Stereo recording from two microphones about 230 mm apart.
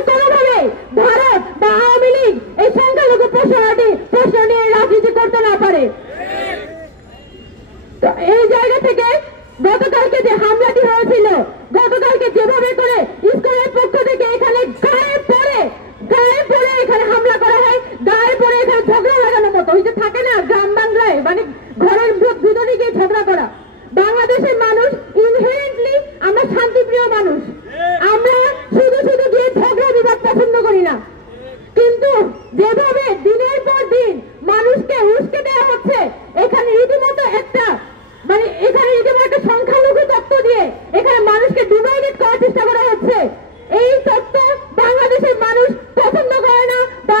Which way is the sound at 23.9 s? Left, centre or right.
Right.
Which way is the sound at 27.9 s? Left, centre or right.
Right.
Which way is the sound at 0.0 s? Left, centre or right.
Right.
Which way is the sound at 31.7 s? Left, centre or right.
Right.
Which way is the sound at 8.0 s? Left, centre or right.
Right.